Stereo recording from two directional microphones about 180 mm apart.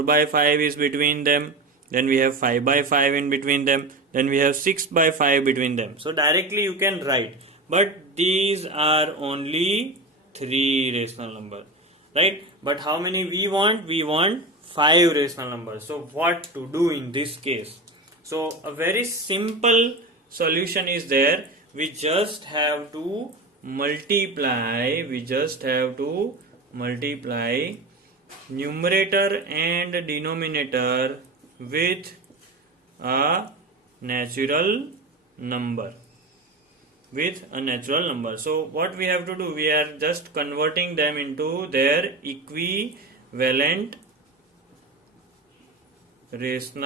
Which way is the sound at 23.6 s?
50° right (ahead or behind).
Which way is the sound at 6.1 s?
20° right (ahead or behind).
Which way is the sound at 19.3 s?
30° right (ahead or behind).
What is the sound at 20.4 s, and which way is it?
Speech, 55° right (ahead or behind).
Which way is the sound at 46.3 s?
55° right (ahead or behind).